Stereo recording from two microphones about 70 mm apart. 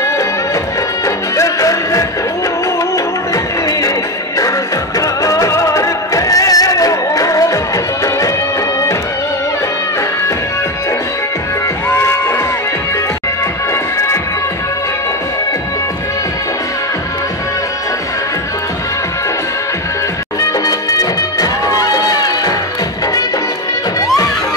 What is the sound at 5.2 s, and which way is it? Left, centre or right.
Music, left.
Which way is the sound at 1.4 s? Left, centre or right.
Left.